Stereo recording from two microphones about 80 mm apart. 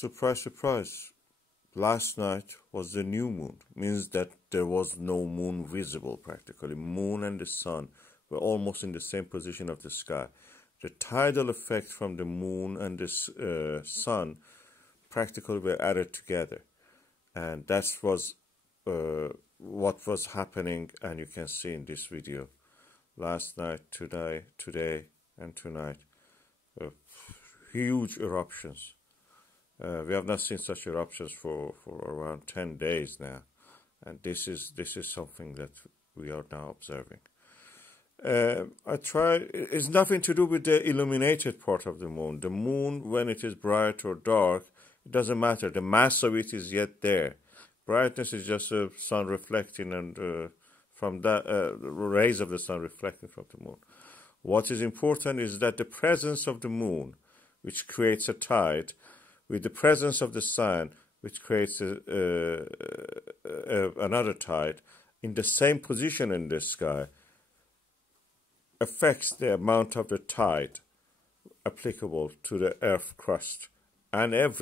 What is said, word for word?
Surprise, surprise. Last night was the new moon. Means that there was no moon visible practically. Moon and the sun were almost in the same position of the sky. The tidal effect from the moon and the uh, sun practically were added together. And that was uh, what was happening, and you can see in this video. Last night, today, today, and tonight. Uh, huge eruptions. Uh, we have not seen such eruptions for, for around ten days now, and this is this is something that we are now observing. Uh, I try. It's nothing to do with the illuminated part of the moon. The moon, when it is bright or dark, it doesn't matter. The mass of it is yet there. Brightness is just a sun reflecting, and uh, from that uh, rays of the sun reflecting from the moon. What is important is that the presence of the moon, which creates a tide, with the presence of the sun, which creates a, uh, uh, another tide, in the same position in the sky, affects the amount of the tide applicable to the Earth crust and every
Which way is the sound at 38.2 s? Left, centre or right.
Left.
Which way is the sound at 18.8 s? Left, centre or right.
Left.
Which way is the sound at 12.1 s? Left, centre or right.
Centre.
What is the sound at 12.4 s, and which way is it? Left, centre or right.
Speech, left.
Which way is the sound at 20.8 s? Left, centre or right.
Left.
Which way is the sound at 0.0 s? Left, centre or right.
Left.